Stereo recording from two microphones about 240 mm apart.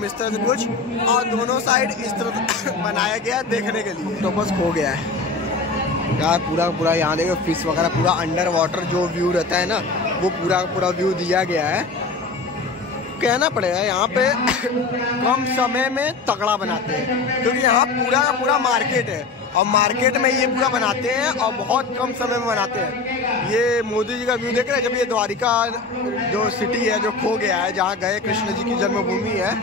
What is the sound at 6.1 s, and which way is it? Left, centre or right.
Speech, centre.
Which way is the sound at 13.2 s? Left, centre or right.
Centre.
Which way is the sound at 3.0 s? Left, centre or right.
Centre.